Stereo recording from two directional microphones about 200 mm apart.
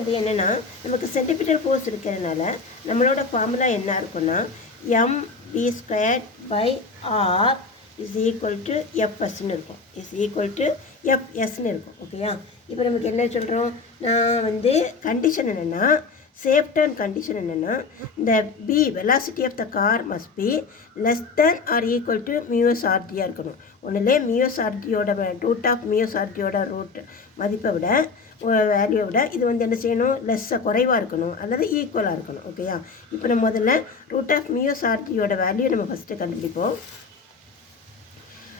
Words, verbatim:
அது என்னென்னா நமக்கு சென்டிமீட்டர் ஃபோர்ஸ் இருக்கிறதுனால நம்மளோட ஃபார்முலா என்ன இருக்குன்னா M V square by R is equal to எஃப்எஸ்ன்னு இருக்கும் இஸ் ஈக்குவல் டு எஃப்எஸ்ன்னு இருக்கும். ஓகேயா? இப்போ நமக்கு என்ன சொல்கிறோம், நான் வந்து கண்டிஷன் என்னென்னா சேஃப் டர்ன் கண்டிஷன் என்னென்னா இந்த B velocity of the car must be less than or equal to mu s ஆர்டியாக இருக்கணும். ஒன்றுலே mu s ஆர்டியோட root of mu s ஆர்டியோட root மதிப்பை விட வேல்யூவை விட இது வந்து என்ன செய்யணும், லெஸ்ஸாக குறைவாக இருக்கணும் அல்லது ஈக்குவலாக இருக்கணும். ஓகேயா? இப்போ நம்ம முதல்ல ரூட் ஆஃப் மியூஎஸ் ஆர்டியோட வேல்யூ நம்ம ஃபஸ்ட்டு கண்டுபிடிப்போம்.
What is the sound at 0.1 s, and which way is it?
Speech, 35° left (ahead or behind).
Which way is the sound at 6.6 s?
30° left (ahead or behind).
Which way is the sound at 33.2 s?
40° left (ahead or behind).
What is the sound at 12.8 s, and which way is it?
A woman's voice, 35° left (ahead or behind).